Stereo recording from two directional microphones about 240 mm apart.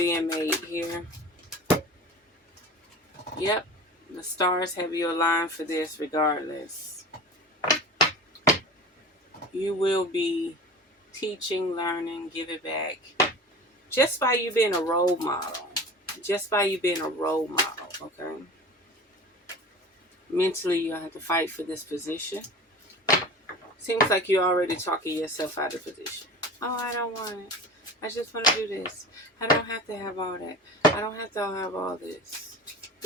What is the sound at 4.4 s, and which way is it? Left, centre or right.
Speech, centre.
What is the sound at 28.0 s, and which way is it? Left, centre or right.
Speech, centre.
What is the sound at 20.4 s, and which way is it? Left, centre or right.
Speech, centre.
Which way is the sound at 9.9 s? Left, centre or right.
Centre.